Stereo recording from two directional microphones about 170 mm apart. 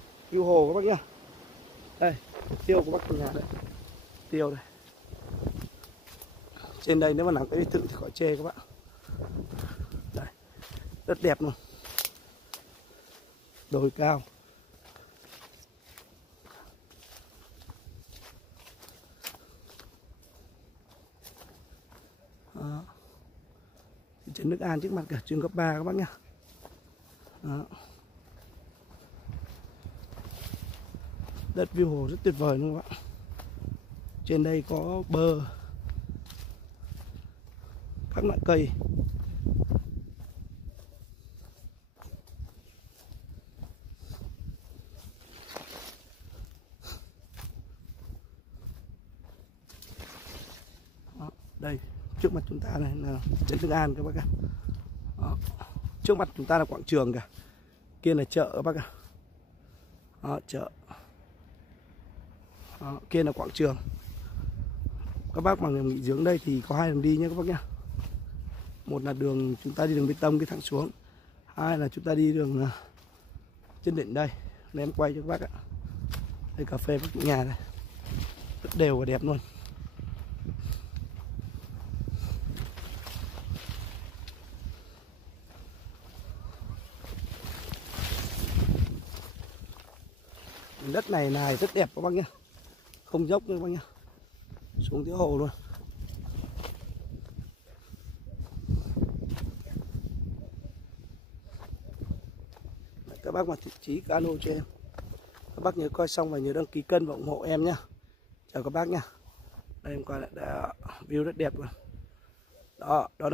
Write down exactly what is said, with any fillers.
Tiêu hồ các bác nhá. Đây, tiêu của bác chủ nhà đây. Tiêu đây. Trên đây nếu mà nắng cái thử thì khỏi chê các bạn. Đây, rất đẹp luôn. Đồi cao. Đó. Thị trấn Đức An trước mặt cả trường cấp ba các bác nhá. Đó. Đất view hồ rất tuyệt vời luôn các bạn. Trên đây có bơ, các loại cây. Đó, đây trước mặt chúng ta này là trấn Đức An các bác ạ. Đó, trước mặt chúng ta là quảng trường cả, kia là chợ các bác ạ. Đó, chợ. Đó, kia là quảng trường. Các bác mà nghỉ dưỡng đây thì có hai đường đi nhé các bác nhé. Một là đường chúng ta đi đường bê tông cái thẳng xuống, hai là chúng ta đi đường trên đỉnh đây. Để em quay cho các bác ạ. Đây cà phê bác chủ nhà này, rất đều và đẹp luôn. Đất này này rất đẹp các bác nhé, không dốc nữa các bác nhé, xuống tới hồ luôn. Các bác mà thiện chí cano cho em, các bác nhớ coi xong và nhớ đăng ký kênh và ủng hộ em nhé. Chào các bác nhé. Đây em coi lại đã view rất đẹp luôn. Đó, đó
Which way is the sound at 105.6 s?
20° left (ahead or behind).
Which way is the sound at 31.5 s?
25° left (ahead or behind).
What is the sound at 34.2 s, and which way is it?
Speech, 35° left (ahead or behind).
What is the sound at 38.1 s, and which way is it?
Speech, 40° left (ahead or behind).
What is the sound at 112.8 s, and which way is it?
Speech, centre (ahead or behind).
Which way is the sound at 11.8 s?
10° left (ahead or behind).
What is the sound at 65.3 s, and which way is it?
Speech, 10° left (ahead or behind).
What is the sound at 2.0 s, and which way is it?
Speech, 60° right (ahead or behind).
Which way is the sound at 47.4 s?
5° right (ahead or behind).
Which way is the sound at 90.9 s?
20° left (ahead or behind).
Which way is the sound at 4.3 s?
5° left (ahead or behind).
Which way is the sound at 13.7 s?
35° left (ahead or behind).